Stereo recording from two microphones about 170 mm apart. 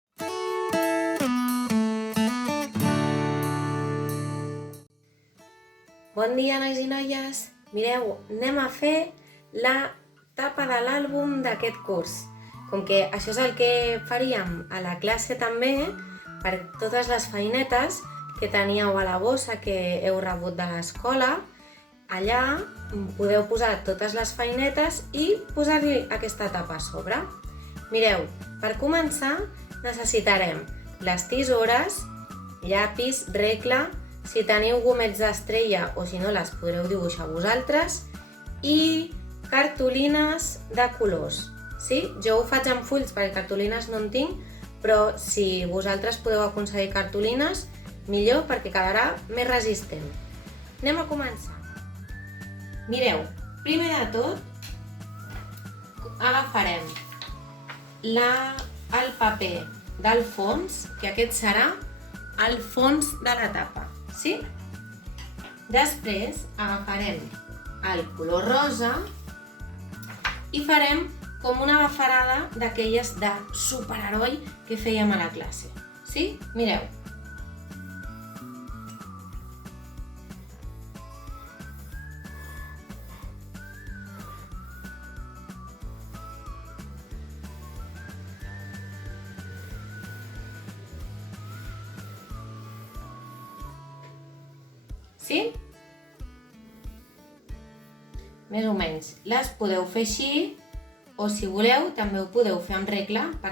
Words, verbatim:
Bon dia, nois i noies! Mireu, anem a fer la tapa de l'àlbum d'aquest curs. Com que això és el que faríem a la classe també, per totes les feinetes que teníeu a la bossa que heu rebut de l'escola, allà podeu posar totes les feinetes i posar-li aquesta tapa a sobre. Mireu, per començar necessitarem les tisores, llapis, regla, si teniu gomets d'estrella o si no les podreu dibuixar vosaltres, i cartolines de colors. Sí? Jo ho faig amb fulls perquè cartolines no en tinc, però si vosaltres podeu aconseguir cartolines, millor perquè quedarà més resistent. Anem a començar. Mireu, primer de tot agafarem la, el paper del fons, que aquest serà el fons de la tapa. Sí? Després agafarem el color rosa i farem com una bafarada d'aquelles de superheroi que fèiem a la classe. Sí? Mireu. Sí? Més o menys. Les podeu fer així, o si voleu també ho podeu fer amb regla per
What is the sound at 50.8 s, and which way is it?
A woman's voice, 15° left (ahead or behind).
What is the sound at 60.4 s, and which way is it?
A woman's voice, 35° left (ahead or behind).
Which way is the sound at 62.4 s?
80° left.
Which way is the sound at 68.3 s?
25° left (ahead or behind).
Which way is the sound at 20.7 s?
15° left (ahead or behind).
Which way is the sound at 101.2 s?
35° left (ahead or behind).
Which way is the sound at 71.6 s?
40° left (ahead or behind).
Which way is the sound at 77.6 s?
Centre (ahead or behind).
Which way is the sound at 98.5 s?
30° left (ahead or behind).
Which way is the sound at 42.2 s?
15° left (ahead or behind).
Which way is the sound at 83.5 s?
Centre (ahead or behind).